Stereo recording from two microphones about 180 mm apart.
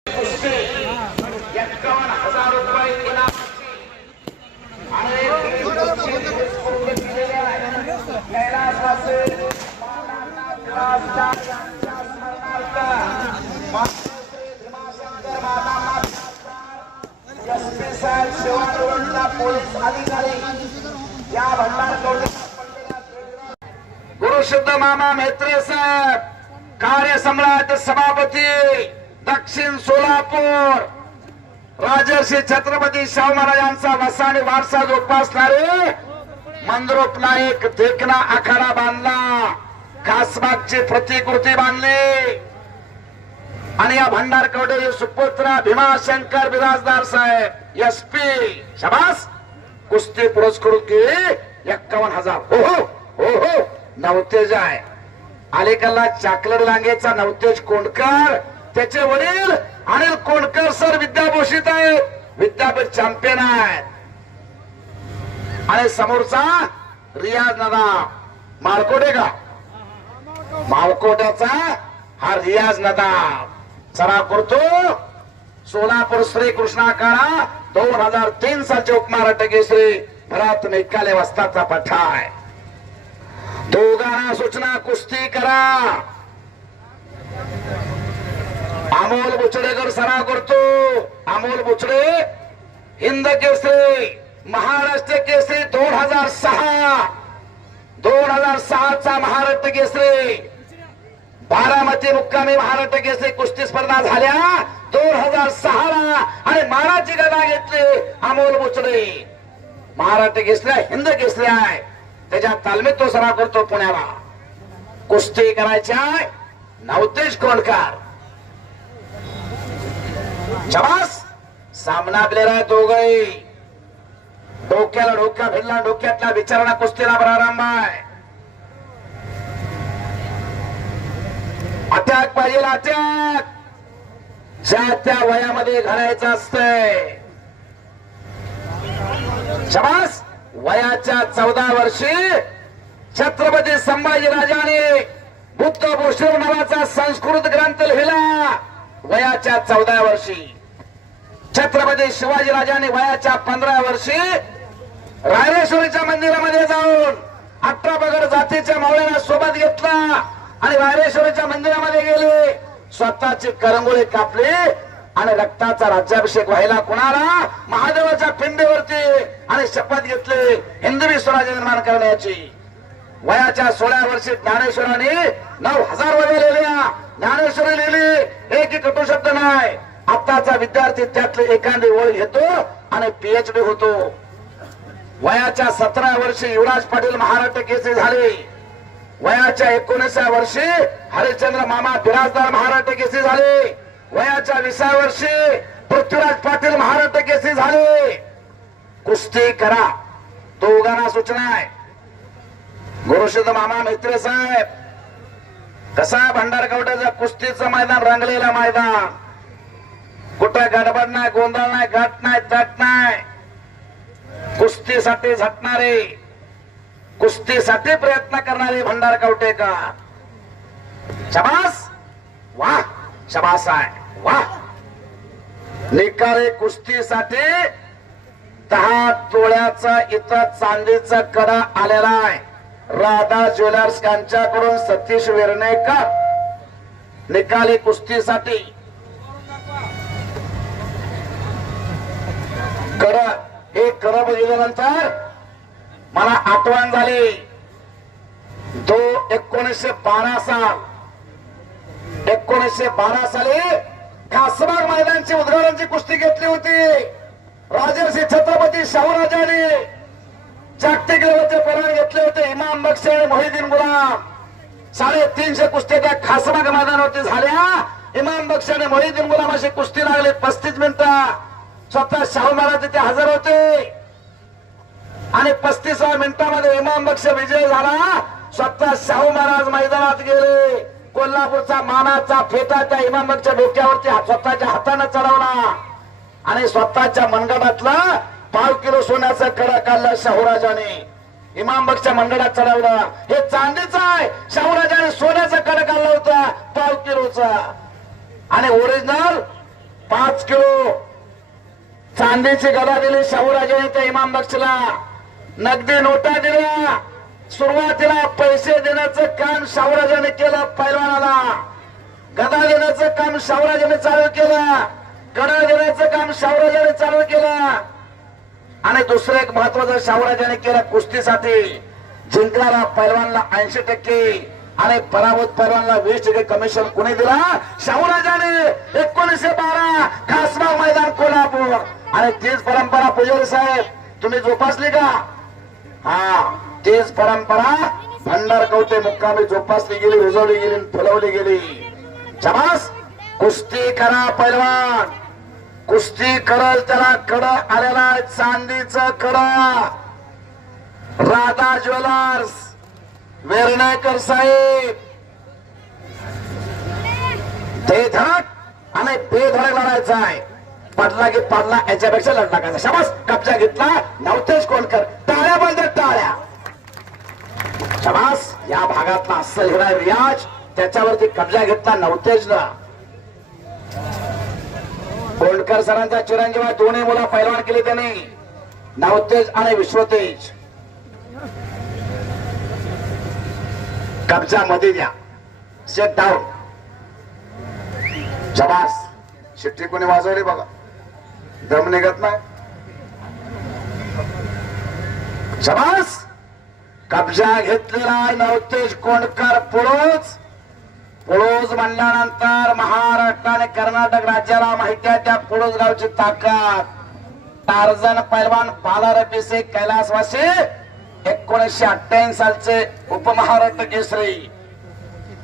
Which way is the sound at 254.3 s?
10° left (ahead or behind).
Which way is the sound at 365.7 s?
15° left (ahead or behind).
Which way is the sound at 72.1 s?
Centre (ahead or behind).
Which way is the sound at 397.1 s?
5° left (ahead or behind).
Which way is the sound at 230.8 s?
5° left (ahead or behind).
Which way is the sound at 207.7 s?
5° left (ahead or behind).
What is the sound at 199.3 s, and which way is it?
A man's voice, 5° left (ahead or behind).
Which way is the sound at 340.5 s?
30° left (ahead or behind).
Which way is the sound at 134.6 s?
5° left (ahead or behind).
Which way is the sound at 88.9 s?
5° left (ahead or behind).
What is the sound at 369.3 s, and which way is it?
Speech, 10° left (ahead or behind).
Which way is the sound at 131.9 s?
5° left (ahead or behind).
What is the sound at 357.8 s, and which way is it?
A man's voice, 5° left (ahead or behind).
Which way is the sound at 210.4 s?
5° left (ahead or behind).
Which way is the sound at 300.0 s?
10° left (ahead or behind).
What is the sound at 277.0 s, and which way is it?
A man's voice, 5° left (ahead or behind).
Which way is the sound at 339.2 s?
10° left (ahead or behind).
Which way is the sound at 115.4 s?
5° left (ahead or behind).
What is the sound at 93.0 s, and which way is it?
A man's voice, 5° left (ahead or behind).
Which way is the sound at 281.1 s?
5° left (ahead or behind).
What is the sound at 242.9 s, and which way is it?
Music, 5° left (ahead or behind).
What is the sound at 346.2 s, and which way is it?
A man's voice, centre (ahead or behind).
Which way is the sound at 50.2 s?
Centre (ahead or behind).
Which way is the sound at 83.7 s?
5° left (ahead or behind).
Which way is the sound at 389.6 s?
Centre (ahead or behind).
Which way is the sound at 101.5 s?
5° left (ahead or behind).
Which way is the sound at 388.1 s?
Centre (ahead or behind).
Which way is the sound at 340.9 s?
5° left (ahead or behind).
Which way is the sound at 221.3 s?
5° left (ahead or behind).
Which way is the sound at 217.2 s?
5° left (ahead or behind).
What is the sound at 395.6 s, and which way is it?
A woman's voice, centre (ahead or behind).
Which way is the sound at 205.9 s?
5° left (ahead or behind).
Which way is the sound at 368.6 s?
10° left (ahead or behind).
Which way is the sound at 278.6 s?
5° left (ahead or behind).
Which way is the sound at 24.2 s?
5° right (ahead or behind).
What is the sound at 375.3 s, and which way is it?
Speech, 10° left (ahead or behind).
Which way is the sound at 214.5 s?
5° left (ahead or behind).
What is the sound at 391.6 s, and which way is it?
A man's voice, centre (ahead or behind).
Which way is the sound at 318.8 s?
10° right (ahead or behind).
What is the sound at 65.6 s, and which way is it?
A man's voice, 5° left (ahead or behind).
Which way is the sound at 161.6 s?
5° left (ahead or behind).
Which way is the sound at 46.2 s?
Centre (ahead or behind).